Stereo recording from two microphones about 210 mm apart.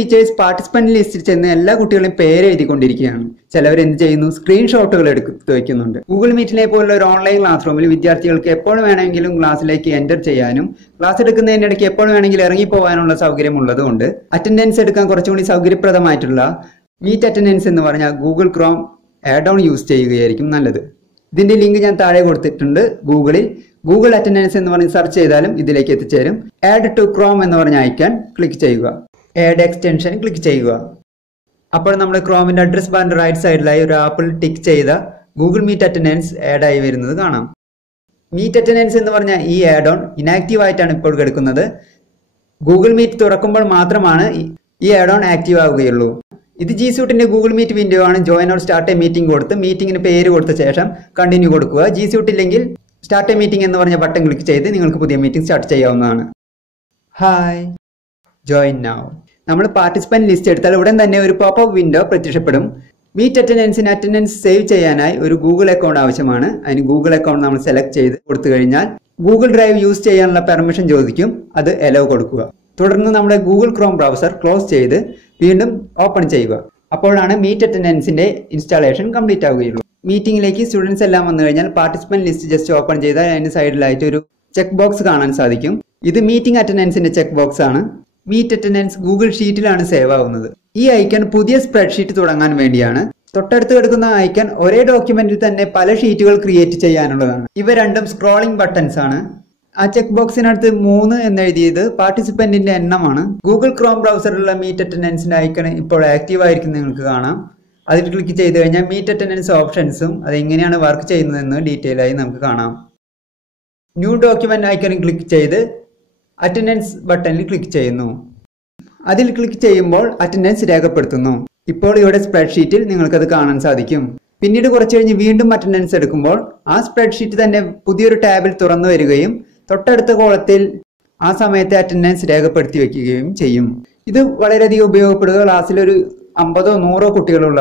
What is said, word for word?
Teachers participant ലിസ്റ്റിൽ ചെന്ന് എല്ലാ കുട്ടികളും പേര് എഴുതിക്കൊണ്ടിരിക്കുകയാണ്. ചിലവർ എന്ത് ചെയ്യുന്നു, സ്ക്രീൻഷോട്ടുകൾ എടുത്ത് വയ്ക്കുന്നുണ്ട്. ഗൂഗിൾ മീറ്റിനെ പോലുള്ള ഒരു ഓൺലൈൻ ക്ലാസ് റൂമിൽ വിദ്യാർത്ഥികൾക്ക് എപ്പോഴും വേണമെങ്കിലും ക്ലാസ്സിലേക്ക് എൻ്റർ ചെയ്യാനും ക്ലാസ് എടുക്കുന്നതിനിടയ്ക്ക് എപ്പോഴും വേണമെങ്കിലും ഇറങ്ങിപ്പോകാനുള്ള സൗകര്യം ഉള്ളതുകൊണ്ട് അറ്റൻഡൻസ് എടുക്കാൻ കുറച്ചുകൂടി സൗകര്യപ്രദമായിട്ടുള്ള മീറ്റ് അറ്റൻഡൻസ് എന്ന് പറഞ്ഞാൽ Google Chrome add own use ചെയ്യുകയായിരിക്കും നല്ലത്. ഇതിൻ്റെ ലിങ്ക് ഞാൻ താഴെ കൊടുത്തിട്ടുണ്ട്. ഗൂഗിളിൽ ഗൂഗിൾ അറ്റൻഡൻസ് എന്ന് പറഞ്ഞ് സെർച്ച് ചെയ്താലും ഇതിലേക്ക് എത്തിച്ചേരും. ആഡ് ടു ക്രോം എന്ന് പറഞ്ഞ ഐക്കൺ ക്ലിക്ക് ചെയ്യുക. ആഡ് എക്സ്റ്റൻഷൻ ക്ലിക്ക് ചെയ്യുക. അപ്പോൾ നമ്മുടെ ക്രോമിന്റെ അഡ്രസ് ബാറിന്റെ റൈറ്റ് സൈഡിലായി ഒരു ആപ്പിൾ ടിക്ക് ചെയ്ത ഗൂഗിൾ മീറ്റ് അറ്റൻഡൻസ് ആഡ് ആയി വരുന്നത് കാണാം. മീറ്റ് അറ്റൻഡൻസ് എന്ന് പറഞ്ഞാൽ ഈ ആഡ് ഓൺ ഇനാക്റ്റീവ് ആയിട്ടാണ് ഇപ്പോൾ കിടക്കുന്നത്. ഗൂഗിൾ മീറ്റ് തുറക്കുമ്പോൾ മാത്രമാണ് ഈ ആഡ് ഓൺ ആക്റ്റീവ് ആവുകയുള്ളൂ. ഇത് ജി സ്യൂട്ടിന്റെ ഗൂഗിൾ മീറ്റ് വിൻഡോ ആണ്. Join or start A meeting കൊടുത്ത് മീറ്റിംഗിന് പേര് കൊടുത്ത ശേഷം കണ്ടിന്യൂ കൊടുക്കുക. ജി സ്യൂട്ട് ഇല്ലെങ്കിൽ സ്റ്റാർട്ട് എ മീറ്റിംഗ് എന്ന് പറഞ്ഞ ബട്ടൺ ക്ലിക്ക് ചെയ്ത് നിങ്ങൾക്ക് പുതിയ മീറ്റിംഗ് സ്റ്റാർട്ട് ചെയ്യാവുന്നതാണ്. Hi, join now. നമ്മൾ പാർട്ടിസിപ്പന്റ് ലിസ്റ്റ് എടുത്താൽ ഉടൻ തന്നെ ഒരു pop window പ്രത്യക്ഷപ്പെടും. Meet അറ്റൻഡൻസിന് attendance save ചെയ്യാനായി ഒരു ഗൂഗിൾ അക്കൗണ്ട് ആവശ്യമാണ്. അതിന് ഗൂഗിൾ അക്കൗണ്ട് നമ്മൾ സെലക്ട് ചെയ്ത് കൊടുത്തു കഴിഞ്ഞാൽ ഗൂഗിൾ ഡ്രൈവ് യൂസ് ചെയ്യാനുള്ള പെർമിഷൻ ചോദിക്കും. അത് അലോ കൊടുക്കുക. തുടർന്ന് നമ്മുടെ ഗൂഗിൾ ക്രോം ബ്രൗസർ ക്ലോസ് ചെയ്ത് വീണ്ടും ഓപ്പൺ ചെയ്യുക. അപ്പോഴാണ് മീറ്റ് അറ്റൻഡൻസിന്റെ ഇൻസ്റ്റാളേഷൻ കംപ്ലീറ്റ് ആവുകയുള്ളൂ. മീറ്റിംഗിലേക്ക് സ്റ്റുഡൻസ് എല്ലാം വന്നു കഴിഞ്ഞാൽ പാർട്ടിസിപ്പന്റ് ലിസ്റ്റ് ജസ്റ്റ് ഓപ്പൺ ചെയ്താൽ അതിന് സൈഡിലായിട്ട് ഒരു ചെക്ക് ബോക്സ് കാണാൻ സാധിക്കും. ഇത് മീറ്റിംഗ് അറ്റൻഡൻസിന്റെ ചെക്ക് ബോക്സ് ആണ്. മീറ്റ് അറ്റൻഡൻസ് ഗൂഗിൾ ഷീറ്റിലാണ് സേവ് ആവുന്നത്. ഈ ഐക്കൺ പുതിയ സ്പ്രെഡ്ഷീറ്റ് തുടങ്ങാൻ വേണ്ടിയാണ്. തൊട്ടടുത്ത് കിടക്കുന്ന ഐക്കൺ ഒരേ ഡോക്യുമെന്റിൽ തന്നെ പല ഷീറ്റുകൾ ക്രിയേറ്റ് ചെയ്യാനുള്ളതാണ്. ഇവ രണ്ടും സ്ക്രോളിംഗ് ബട്ടൺസ് ആണ്. ആ ചെക്ക് ബോക്സിനടുത്ത് മൂന്ന് എന്നെഴുതിയത് പാർട്ടിസിപ്പന്റിന്റെ എണ്ണമാണ്. ഗൂഗിൾ ക്രോം ബ്രൗസറിലുള്ള മീറ്റ് അറ്റൻഡൻസിന്റെ ഐക്കൺ ഇപ്പോൾ ആക്റ്റീവ് ആയിരിക്കും നിങ്ങൾക്ക് കാണാം. അതിൽ ക്ലിക്ക് ചെയ്ത് കഴിഞ്ഞാൽ മീറ്റ് അറ്റൻഡൻസ് ഓപ്ഷൻസും അത് എങ്ങനെയാണ് വർക്ക് ചെയ്യുന്നതെന്ന് ഡീറ്റെയിൽ ആയി നമുക്ക് കാണാം. ന്യൂ ഡോക്യുമെന്റ് ഐക്കണിൽ ക്ലിക്ക് ചെയ്ത് അറ്റൻഡൻസ് ബട്ടണിൽ ക്ലിക്ക് ചെയ്യുന്നു. അതിൽ ക്ലിക്ക് ചെയ്യുമ്പോൾ അറ്റൻഡൻസ് രേഖപ്പെടുത്തുന്നു. ഇപ്പോൾ ഇവിടെ സ്പ്രെഡ്ഷീറ്റിൽ നിങ്ങൾക്കത് കാണാൻ സാധിക്കും. പിന്നീട് കുറച്ച് കഴിഞ്ഞ് വീണ്ടും അറ്റൻഡൻസ് എടുക്കുമ്പോൾ ആ സ്പ്രെഡ്ഷീറ്റ് തന്നെ പുതിയൊരു ടാബിൽ തുറന്നു വരികയും തൊട്ടടുത്ത കോളത്തിൽ ആ സമയത്തെ അറ്റൻഡൻസ് രേഖപ്പെടുത്തി വെക്കുകയും ചെയ്യും. ഇത് വളരെയധികം ഉപയോഗപ്പെടുക ക്ലാസ്സിലൊരു അമ്പതോ നൂറോ കുട്ടികളുള്ള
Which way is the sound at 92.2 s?
60° left (ahead or behind).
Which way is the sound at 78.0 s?
40° left (ahead or behind).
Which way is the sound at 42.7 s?
40° left (ahead or behind).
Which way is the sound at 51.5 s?
60° left (ahead or behind).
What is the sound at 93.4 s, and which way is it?
A man's voice, 40° left (ahead or behind).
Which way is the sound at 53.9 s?
55° left (ahead or behind).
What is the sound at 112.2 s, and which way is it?
Speech, 55° left (ahead or behind).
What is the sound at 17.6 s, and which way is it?
Speech, 60° left (ahead or behind).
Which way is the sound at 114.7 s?
40° left (ahead or behind).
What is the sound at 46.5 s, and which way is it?
Speech, 40° left (ahead or behind).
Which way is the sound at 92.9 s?
60° left (ahead or behind).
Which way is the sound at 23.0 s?
45° left (ahead or behind).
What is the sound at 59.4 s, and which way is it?
Speech, 55° left (ahead or behind).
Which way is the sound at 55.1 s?
40° left (ahead or behind).